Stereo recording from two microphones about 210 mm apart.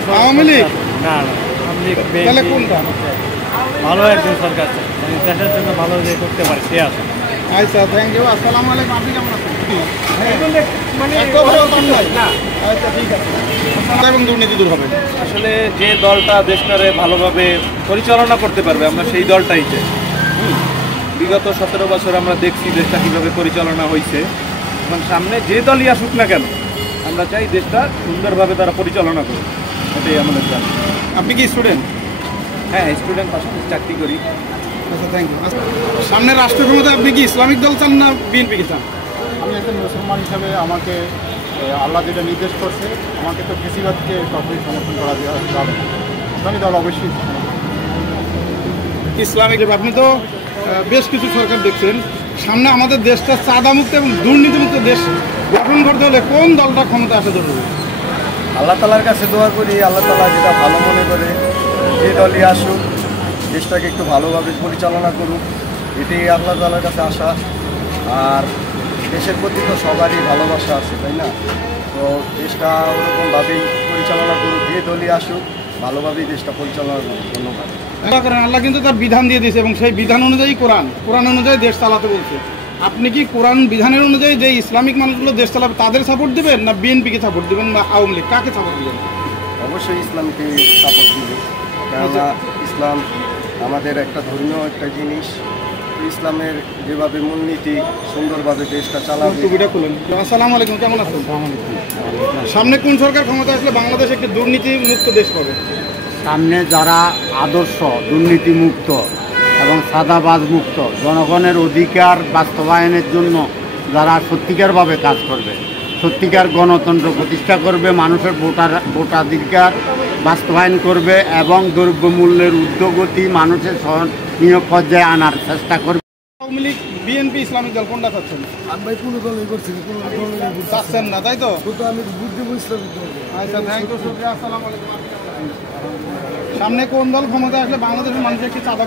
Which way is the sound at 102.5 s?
40° left (ahead or behind).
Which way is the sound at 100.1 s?
40° left (ahead or behind).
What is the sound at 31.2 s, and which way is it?
A man's voice, 60° right (ahead or behind).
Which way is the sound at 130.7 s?
35° left (ahead or behind).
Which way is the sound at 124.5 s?
Centre (ahead or behind).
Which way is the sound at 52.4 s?
45° left (ahead or behind).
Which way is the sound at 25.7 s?
Centre (ahead or behind).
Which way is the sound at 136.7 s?
40° left (ahead or behind).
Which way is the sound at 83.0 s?
50° left (ahead or behind).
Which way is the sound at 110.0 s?
5° left (ahead or behind).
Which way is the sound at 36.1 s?
60° right (ahead or behind).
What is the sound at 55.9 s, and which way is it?
Speech, 45° left (ahead or behind).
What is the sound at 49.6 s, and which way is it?
Speech, 45° left (ahead or behind).